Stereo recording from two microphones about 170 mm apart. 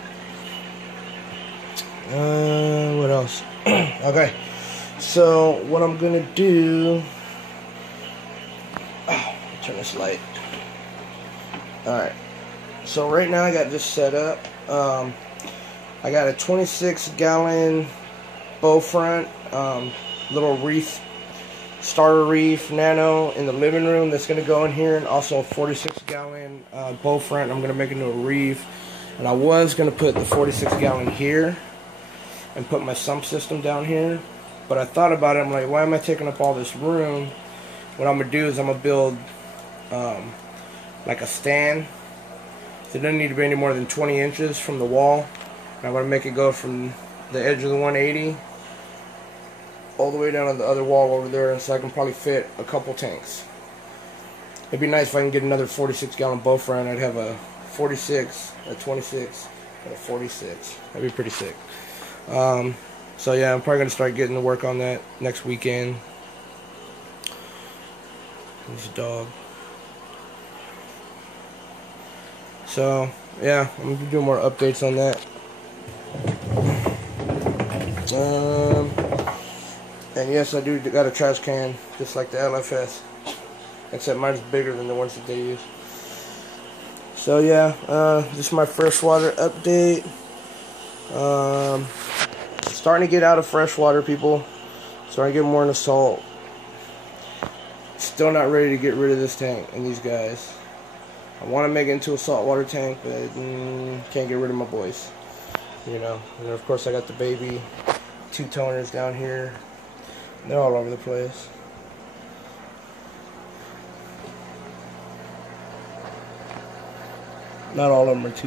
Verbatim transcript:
Uh, what else? Okay, so what I'm gonna do, oh, turn this light. Alright, so right now I got this set up. Um, I got a twenty-six gallon bow front, um, little reef, starter reef nano in the living room that's gonna go in here, and also a forty-six gallon uh, bow front. I'm gonna make into a reef, and I was gonna put the forty-six gallon here and put my sump system down here, but I thought about it. I'm like, why am I taking up all this room? What I'm gonna do is I'm gonna build um, like a stand. So it doesn't need to be any more than twenty inches from the wall, and I'm gonna make it go from the edge of the one eighty all the way down to the other wall over there, and so I can probably fit a couple tanks. It'd be nice if I can get another forty-six gallon bow front. I'd have a forty-six, a twenty-six, and a forty-six. That'd be pretty sick. Um, so yeah, I'm probably going to start getting to work on that next weekend. This dog. So yeah, I'm going to do more updates on that. Um, and yes, I do got a trash can just like the L F S, except mine's bigger than the ones that they use. So yeah, uh, this is my freshwater update. Um, starting to get out of freshwater, people. Starting to get more into salt. Still not ready to get rid of this tank and these guys. I want to make it into a saltwater tank, but mm, can't get rid of my boys. You know. And then of course I got the baby two-toners down here. They're all over the place. Not all of them are two.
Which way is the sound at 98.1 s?
15° left (ahead or behind).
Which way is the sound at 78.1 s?
30° left (ahead or behind).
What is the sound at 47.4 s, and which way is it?
Speech, 5° left (ahead or behind).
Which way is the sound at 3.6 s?
50° left (ahead or behind).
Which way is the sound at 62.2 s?
10° right (ahead or behind).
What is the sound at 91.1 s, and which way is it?
Mantra, 20° left (ahead or behind).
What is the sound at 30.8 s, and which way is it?
Speech, 5° right (ahead or behind).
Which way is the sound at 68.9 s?
10° right (ahead or behind).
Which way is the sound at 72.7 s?
5° right (ahead or behind).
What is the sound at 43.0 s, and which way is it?
Speech, 10° right (ahead or behind).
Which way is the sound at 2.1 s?
30° left (ahead or behind).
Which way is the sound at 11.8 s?
25° left (ahead or behind).